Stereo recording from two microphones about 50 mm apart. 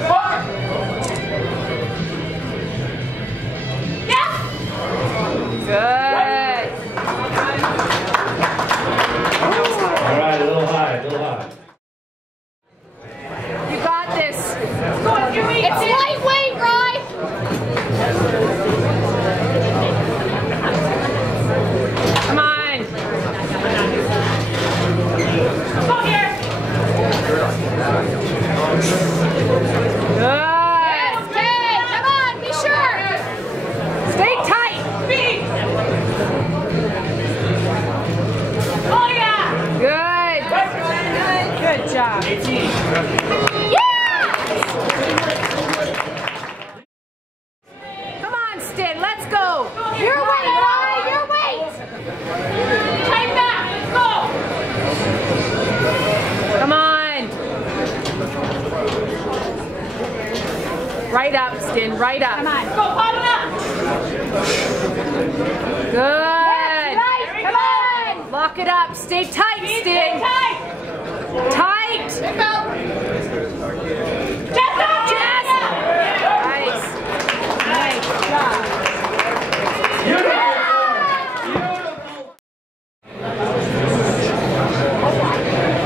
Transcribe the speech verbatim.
Good. All right, a little high, a little high. You got this. It's lightweight, right? Come on. Come on here. Good. Okay, come on, be sure. Stay tight. Feet. Oh yeah. Good. Good job. eighteen. Yeah. Come on, Stin. Let's go. Your weight, Ryan. Your weight. Tight back. Let's go. Come on. Right up, Stin. Right up. Come on. Go, pop it up. Good. Right. Come on. Lock it up. Stay tight, Stin. Stay tight. Tight. Pick up. Just up. Just. Nice. Nice job. Beautiful.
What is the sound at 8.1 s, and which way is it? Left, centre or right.
Run, right.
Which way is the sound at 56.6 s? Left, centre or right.
Right.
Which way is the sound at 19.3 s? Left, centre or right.
Left.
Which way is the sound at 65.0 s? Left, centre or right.
Centre.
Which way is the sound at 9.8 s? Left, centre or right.
Right.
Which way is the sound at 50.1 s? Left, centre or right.
Left.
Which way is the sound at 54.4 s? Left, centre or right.
Right.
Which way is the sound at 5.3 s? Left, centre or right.
Right.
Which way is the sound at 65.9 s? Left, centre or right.
Right.